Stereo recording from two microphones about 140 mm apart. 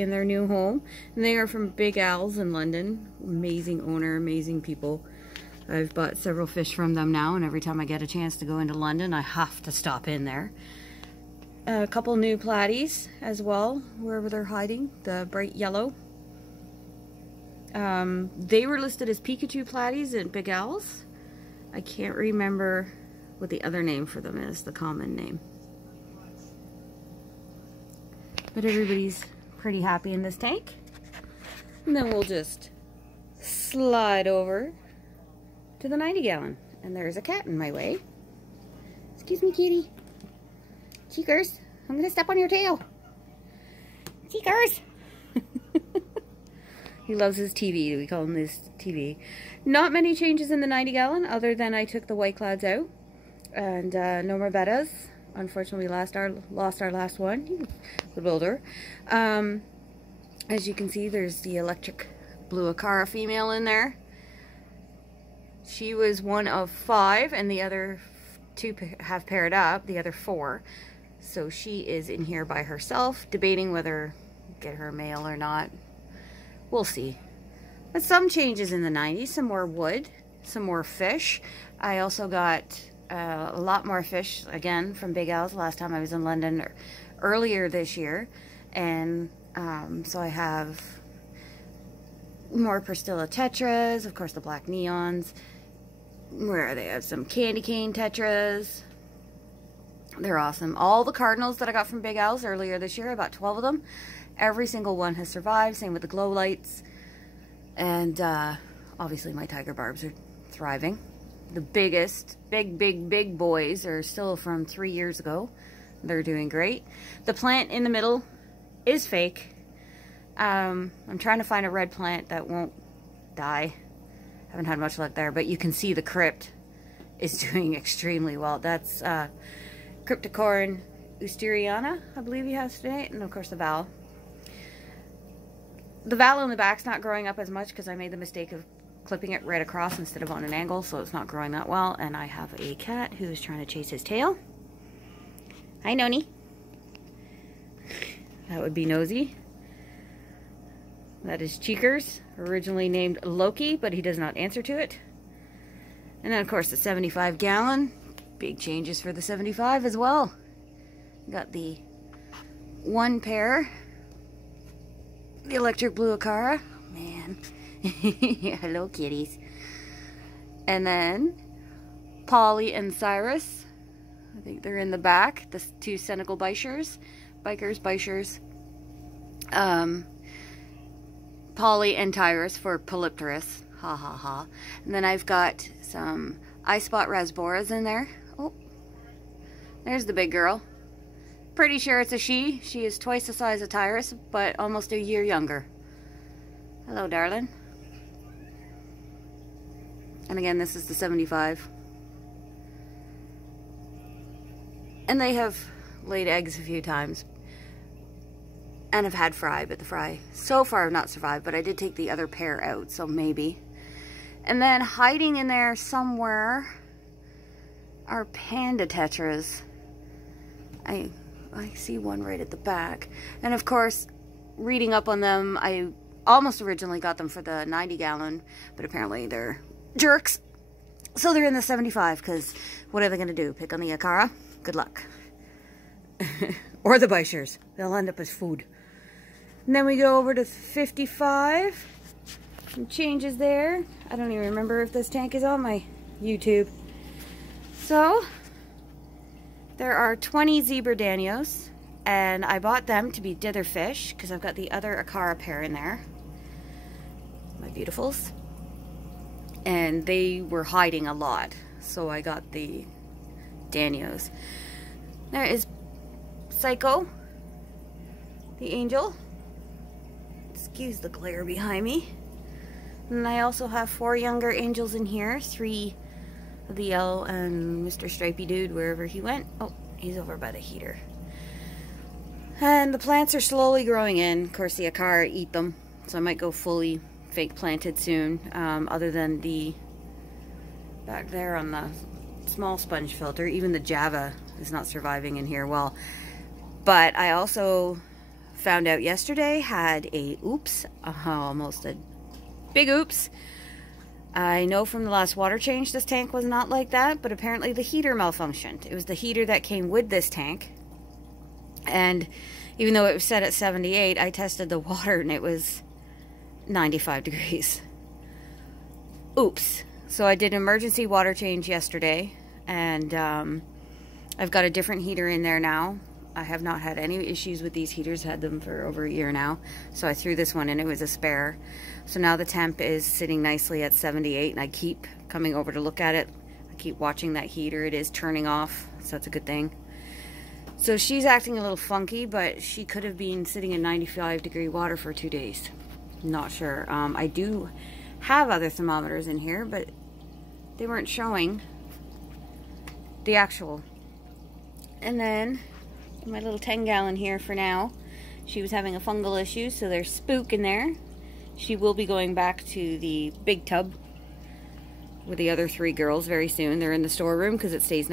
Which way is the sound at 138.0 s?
5° left (ahead or behind).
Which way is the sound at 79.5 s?
5° left (ahead or behind).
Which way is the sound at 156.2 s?
10° left (ahead or behind).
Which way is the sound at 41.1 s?
25° left (ahead or behind).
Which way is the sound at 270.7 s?
Centre (ahead or behind).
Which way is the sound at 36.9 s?
20° left (ahead or behind).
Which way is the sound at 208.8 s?
10° left (ahead or behind).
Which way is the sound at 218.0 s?
20° left (ahead or behind).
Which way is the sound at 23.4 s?
5° left (ahead or behind).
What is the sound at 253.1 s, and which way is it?
A woman's voice, 5° left (ahead or behind).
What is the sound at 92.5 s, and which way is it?
Speech, 10° left (ahead or behind).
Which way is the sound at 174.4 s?
25° left (ahead or behind).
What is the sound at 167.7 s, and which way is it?
A woman's voice, 15° left (ahead or behind).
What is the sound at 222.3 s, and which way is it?
A woman's voice, 15° left (ahead or behind).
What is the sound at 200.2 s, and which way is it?
A woman's voice, 10° left (ahead or behind).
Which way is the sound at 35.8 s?
10° left (ahead or behind).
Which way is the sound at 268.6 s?
5° left (ahead or behind).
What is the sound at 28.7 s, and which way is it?
A woman's voice, 15° left (ahead or behind).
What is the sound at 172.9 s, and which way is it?
Speech, centre (ahead or behind).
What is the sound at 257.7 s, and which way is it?
A woman's voice, centre (ahead or behind).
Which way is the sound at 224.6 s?
30° left (ahead or behind).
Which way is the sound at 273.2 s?
Centre (ahead or behind).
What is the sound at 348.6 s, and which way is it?
Speech, 25° left (ahead or behind).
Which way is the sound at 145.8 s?
5° left (ahead or behind).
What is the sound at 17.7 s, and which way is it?
A woman's voice, 10° left (ahead or behind).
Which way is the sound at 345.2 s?
15° left (ahead or behind).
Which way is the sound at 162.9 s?
10° left (ahead or behind).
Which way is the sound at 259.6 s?
Centre (ahead or behind).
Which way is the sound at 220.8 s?
20° left (ahead or behind).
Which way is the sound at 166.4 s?
10° left (ahead or behind).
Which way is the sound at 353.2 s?
20° left (ahead or behind).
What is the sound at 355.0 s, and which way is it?
A woman's voice, 10° left (ahead or behind).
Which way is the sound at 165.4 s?
10° left (ahead or behind).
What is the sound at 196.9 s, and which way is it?
A woman's voice, 5° left (ahead or behind).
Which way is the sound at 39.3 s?
25° left (ahead or behind).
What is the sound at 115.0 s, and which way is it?
Speech, 20° left (ahead or behind).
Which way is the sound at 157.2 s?
15° left (ahead or behind).